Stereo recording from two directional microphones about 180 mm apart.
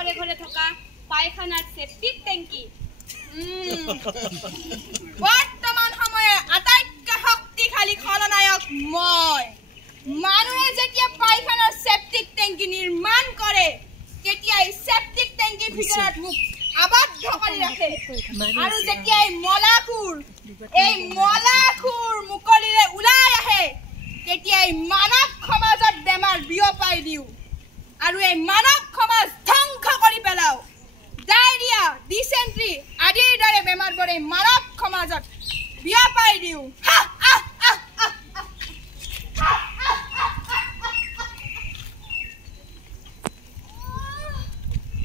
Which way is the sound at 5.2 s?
Centre (ahead or behind).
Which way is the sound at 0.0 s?
15° right (ahead or behind).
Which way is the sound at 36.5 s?
5° left (ahead or behind).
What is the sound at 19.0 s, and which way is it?
A child's voice, 5° left (ahead or behind).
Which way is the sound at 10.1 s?
Centre (ahead or behind).